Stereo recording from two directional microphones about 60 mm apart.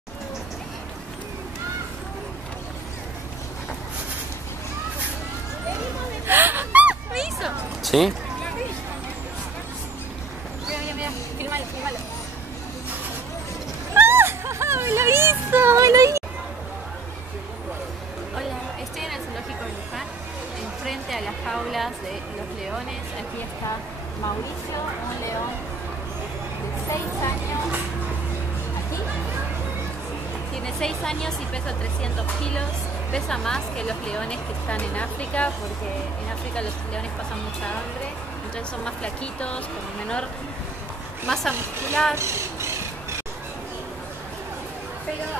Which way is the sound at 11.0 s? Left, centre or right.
Right.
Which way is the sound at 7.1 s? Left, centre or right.
Centre.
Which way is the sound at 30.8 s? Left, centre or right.
Centre.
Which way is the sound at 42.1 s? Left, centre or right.
Right.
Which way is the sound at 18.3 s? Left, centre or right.
Centre.